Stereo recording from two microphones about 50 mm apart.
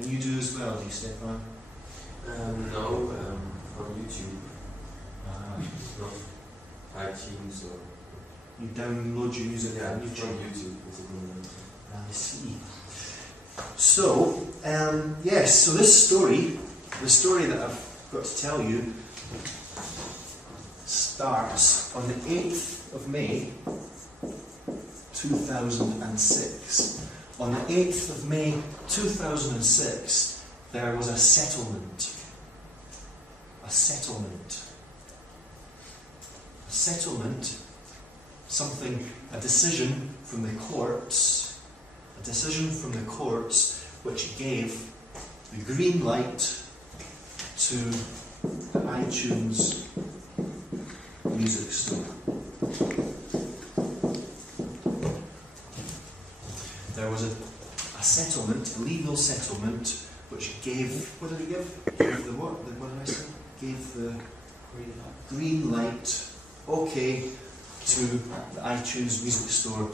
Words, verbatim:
You do as well, do you, Stefan? Um, no, um, on YouTube. Ah. Not iTunes or... You download your music yeah, on YouTube? YouTube. I see. So, um, yes, so this story, the story that I've got to tell you, starts on the eighth of May, two thousand six. On the eighth of May, two thousand six, there was a settlement. A settlement. A settlement, something, a decision from the courts, a decision from the courts which gave the green light to the iTunes music store. There was a, a settlement, a legal settlement, which gave, what did it give? Gave the what? The, what did I say? Gave the green light, okay, to the iTunes music store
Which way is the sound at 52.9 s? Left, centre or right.
Centre.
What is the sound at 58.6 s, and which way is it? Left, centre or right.
A man's voice, centre.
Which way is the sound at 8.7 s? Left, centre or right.
Centre.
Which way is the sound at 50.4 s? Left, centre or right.
Left.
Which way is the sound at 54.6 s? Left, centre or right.
Right.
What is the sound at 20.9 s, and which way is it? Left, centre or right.
Speech, centre.